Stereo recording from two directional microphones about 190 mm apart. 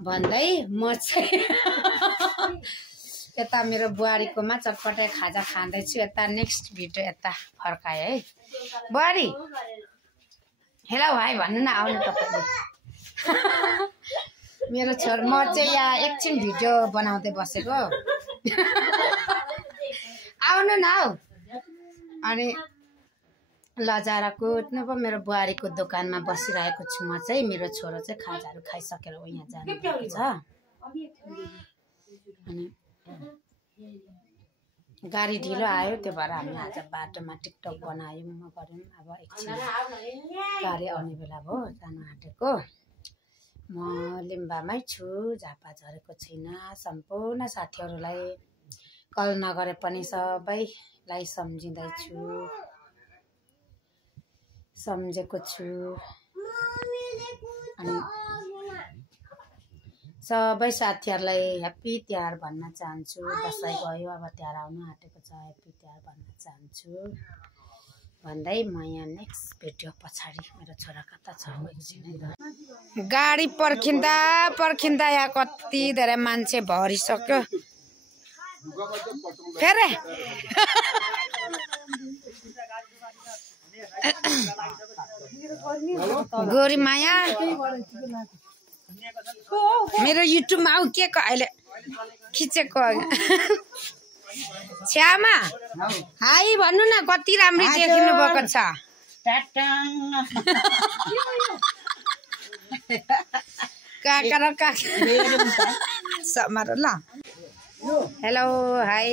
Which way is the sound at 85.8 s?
5° left (ahead or behind).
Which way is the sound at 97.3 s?
5° left (ahead or behind).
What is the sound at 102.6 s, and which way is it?
Speech, 25° left (ahead or behind).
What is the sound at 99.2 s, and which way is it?
A woman's voice, 15° left (ahead or behind).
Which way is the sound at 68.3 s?
20° left (ahead or behind).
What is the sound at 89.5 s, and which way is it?
A woman's voice, 15° left (ahead or behind).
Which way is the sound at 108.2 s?
10° left (ahead or behind).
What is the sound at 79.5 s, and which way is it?
Speech, 5° right (ahead or behind).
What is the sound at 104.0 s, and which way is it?
A woman's voice, 5° left (ahead or behind).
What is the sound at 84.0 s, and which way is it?
Speech, 10° left (ahead or behind).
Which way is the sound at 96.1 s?
25° left (ahead or behind).